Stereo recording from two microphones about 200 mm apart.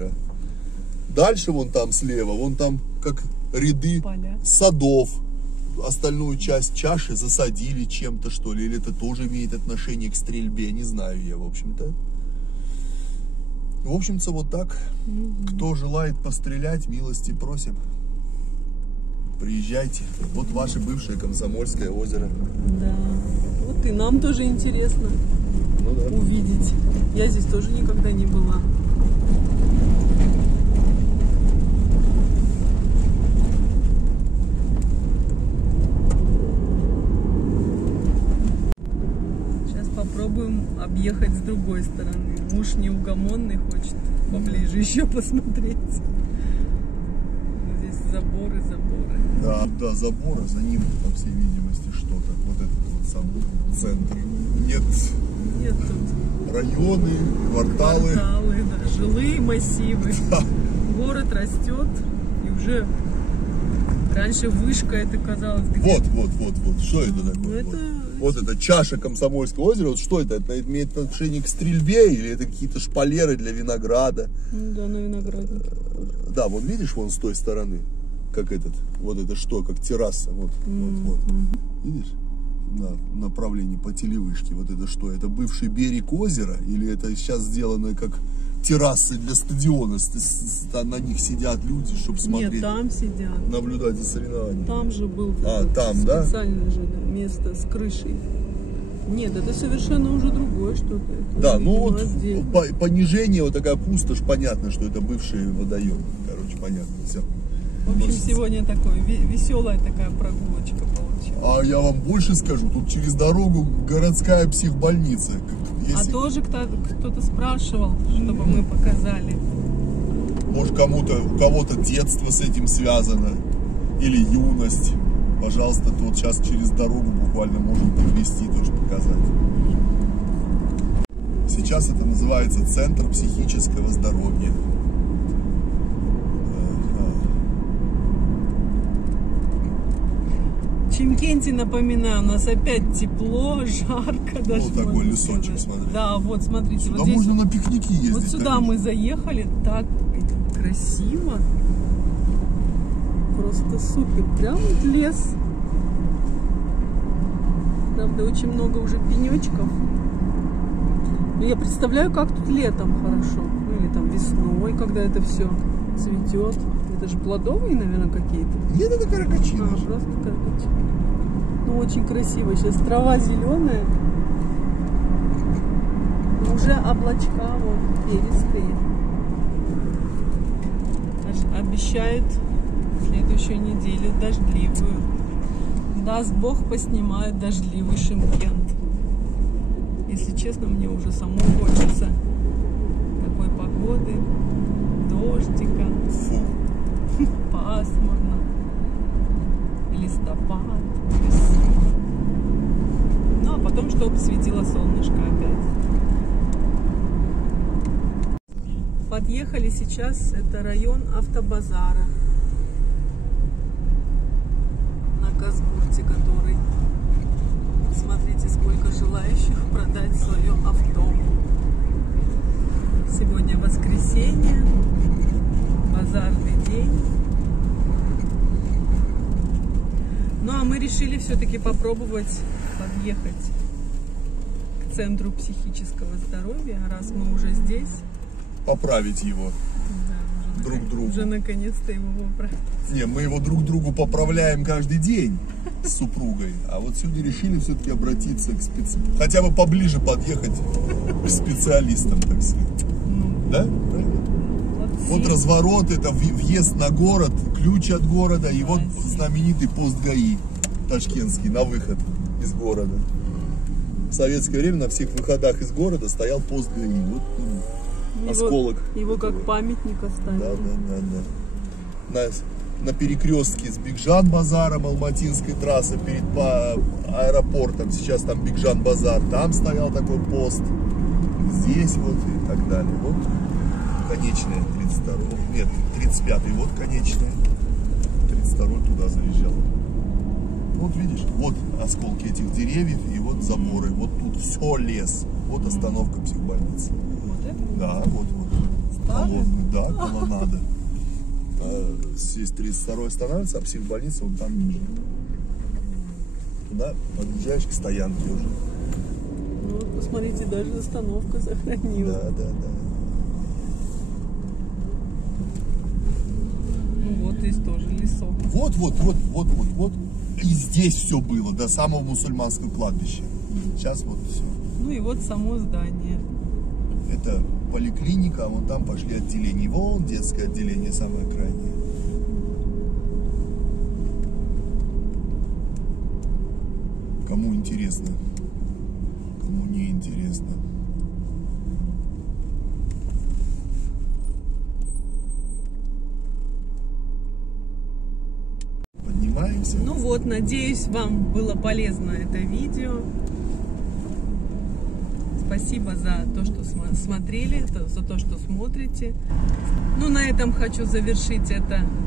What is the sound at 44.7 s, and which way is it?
Speech, 5° left (ahead or behind).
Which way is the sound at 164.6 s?
20° right (ahead or behind).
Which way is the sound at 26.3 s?
25° right (ahead or behind).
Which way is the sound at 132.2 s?
40° left (ahead or behind).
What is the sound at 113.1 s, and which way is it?
A man's voice, 45° left (ahead or behind).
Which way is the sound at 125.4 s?
45° left (ahead or behind).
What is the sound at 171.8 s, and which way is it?
Speech, 25° right (ahead or behind).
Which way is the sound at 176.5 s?
15° right (ahead or behind).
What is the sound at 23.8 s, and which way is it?
Speech, 25° right (ahead or behind).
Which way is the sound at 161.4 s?
25° right (ahead or behind).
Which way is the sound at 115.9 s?
Centre (ahead or behind).